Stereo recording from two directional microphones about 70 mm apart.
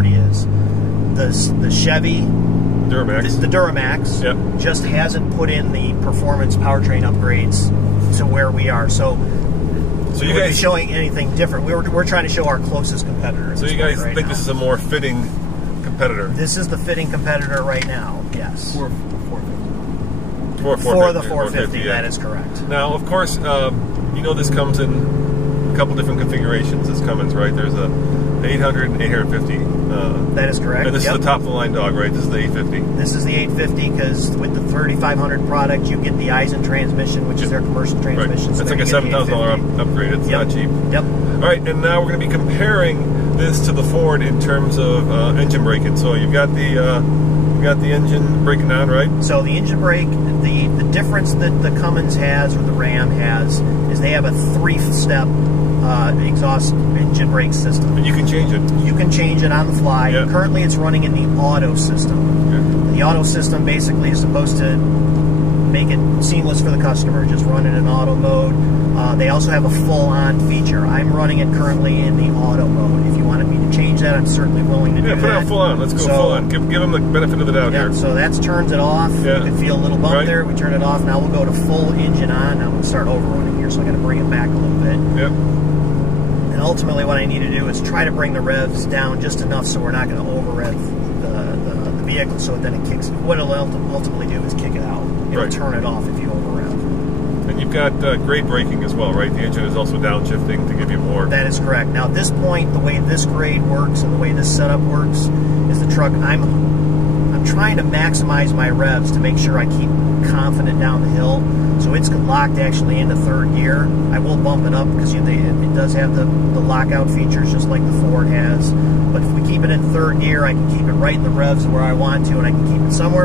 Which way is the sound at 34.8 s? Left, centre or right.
Right.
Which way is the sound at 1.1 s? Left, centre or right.
Right.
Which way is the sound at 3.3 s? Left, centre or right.
Right.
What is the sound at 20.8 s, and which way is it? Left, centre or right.
Speech, right.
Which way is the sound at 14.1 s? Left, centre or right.
Centre.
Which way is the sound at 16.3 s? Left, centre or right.
Right.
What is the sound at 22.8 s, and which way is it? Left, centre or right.
Speech, centre.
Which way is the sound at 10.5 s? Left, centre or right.
Right.